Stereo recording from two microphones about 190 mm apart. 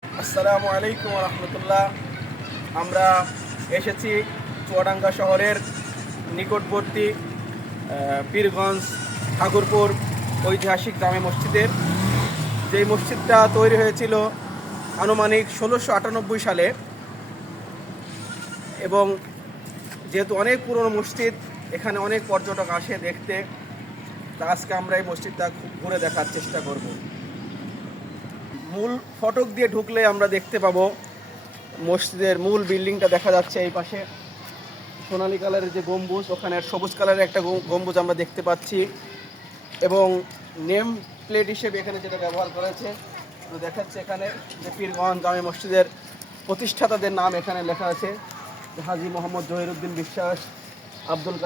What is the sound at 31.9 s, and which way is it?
Speech, 10° right (ahead or behind).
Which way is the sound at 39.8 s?
15° left (ahead or behind).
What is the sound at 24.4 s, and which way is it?
Speech, 10° right (ahead or behind).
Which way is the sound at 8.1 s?
5° right (ahead or behind).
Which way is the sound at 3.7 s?
5° right (ahead or behind).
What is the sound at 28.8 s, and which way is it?
Speech, 5° right (ahead or behind).